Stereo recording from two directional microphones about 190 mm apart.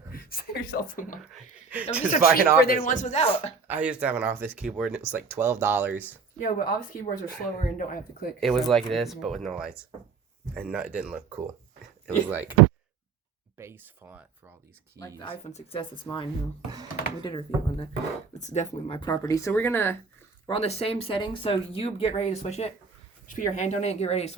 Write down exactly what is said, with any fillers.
Save yourself some money. It was just so cheaper than it once was out. I used to have an Office keyboard and it was like twelve dollars. Yeah, but Office keyboards are slower and don't have to click. It so was like this, but with no lights. And no, it didn't look cool. It was like base font for all these keys. Like the iPhone six S, it's mine. We did a review on that. It's definitely my property. So we're gonna, we're on the same setting. So you get ready to switch it. Just put your hand on it and get ready to switch.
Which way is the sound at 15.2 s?
30° left (ahead or behind).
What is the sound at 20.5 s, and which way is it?
Speech, 35° left (ahead or behind).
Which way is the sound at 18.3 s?
40° left (ahead or behind).